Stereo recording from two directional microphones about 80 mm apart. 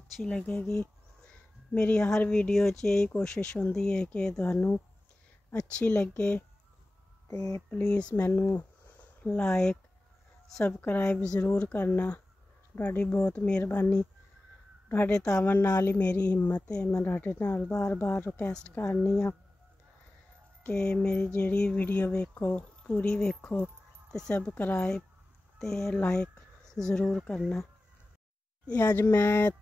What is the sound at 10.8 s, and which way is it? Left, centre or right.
Speech, left.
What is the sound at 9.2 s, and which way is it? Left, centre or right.
Speech, centre.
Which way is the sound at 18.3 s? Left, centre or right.
Centre.